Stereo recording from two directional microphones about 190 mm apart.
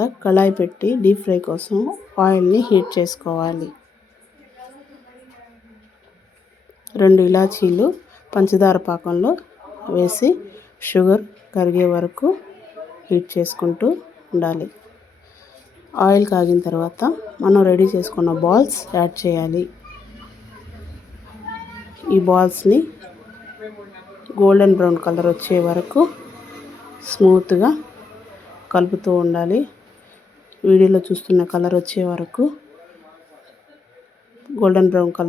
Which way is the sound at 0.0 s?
10° left (ahead or behind).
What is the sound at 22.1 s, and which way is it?
A woman's voice, 10° left (ahead or behind).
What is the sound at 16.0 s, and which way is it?
Speech, 15° left (ahead or behind).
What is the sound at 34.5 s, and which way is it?
A woman's voice, 5° left (ahead or behind).